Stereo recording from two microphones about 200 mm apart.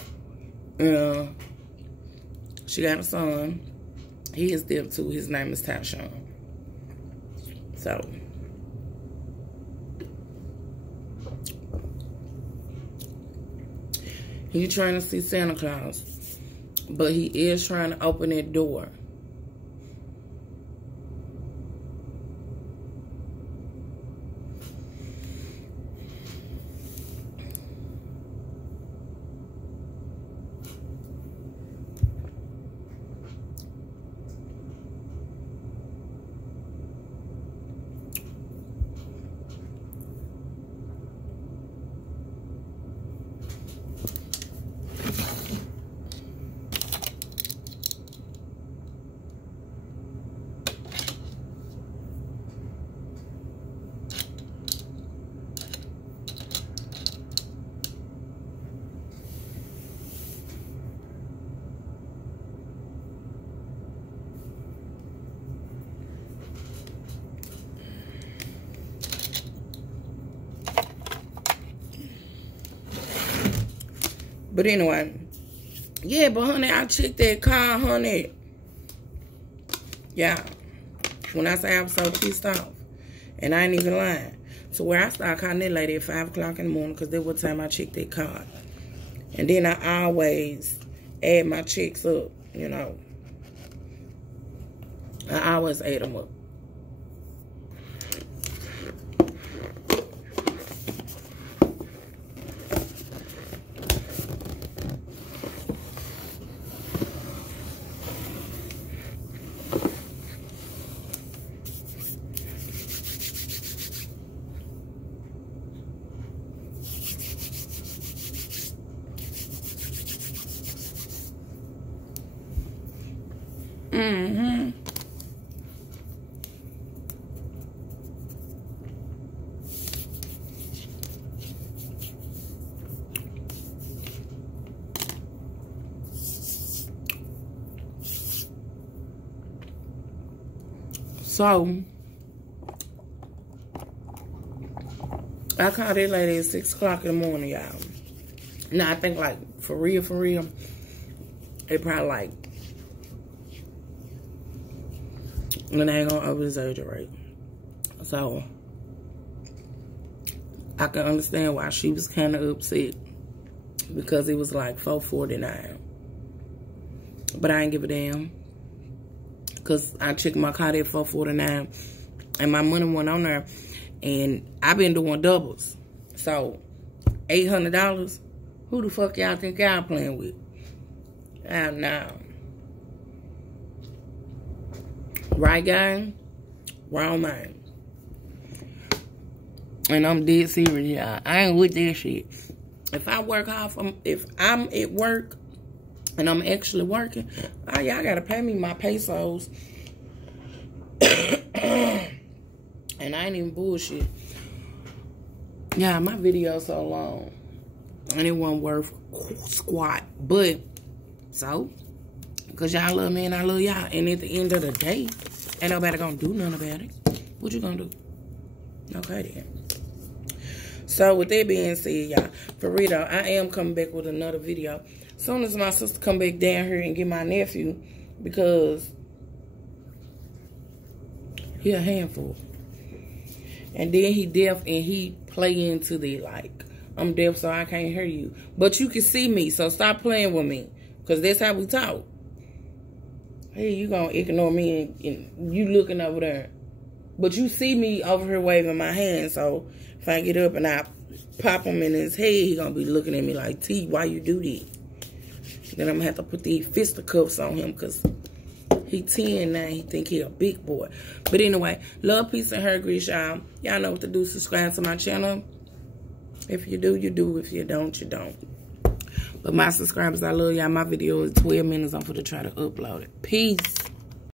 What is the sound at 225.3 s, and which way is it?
Speech, 45° left (ahead or behind).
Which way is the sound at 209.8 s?
45° left (ahead or behind).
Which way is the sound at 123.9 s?
10° right (ahead or behind).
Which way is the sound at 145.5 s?
10° right (ahead or behind).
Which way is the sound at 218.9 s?
Centre (ahead or behind).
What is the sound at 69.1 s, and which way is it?
Typing, 55° right (ahead or behind).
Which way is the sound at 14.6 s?
10° right (ahead or behind).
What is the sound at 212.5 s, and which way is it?
A man's voice, 5° right (ahead or behind).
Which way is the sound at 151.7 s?
10° right (ahead or behind).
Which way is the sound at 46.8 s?
40° right (ahead or behind).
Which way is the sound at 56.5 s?
55° right (ahead or behind).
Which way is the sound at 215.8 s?
5° right (ahead or behind).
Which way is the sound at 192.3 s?
10° right (ahead or behind).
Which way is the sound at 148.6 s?
10° right (ahead or behind).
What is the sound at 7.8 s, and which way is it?
Speech, centre (ahead or behind).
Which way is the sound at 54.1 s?
55° right (ahead or behind).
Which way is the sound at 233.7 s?
Centre (ahead or behind).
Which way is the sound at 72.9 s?
55° right (ahead or behind).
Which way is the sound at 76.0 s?
5° right (ahead or behind).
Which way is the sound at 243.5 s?
Centre (ahead or behind).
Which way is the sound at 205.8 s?
10° right (ahead or behind).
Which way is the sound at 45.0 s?
55° right (ahead or behind).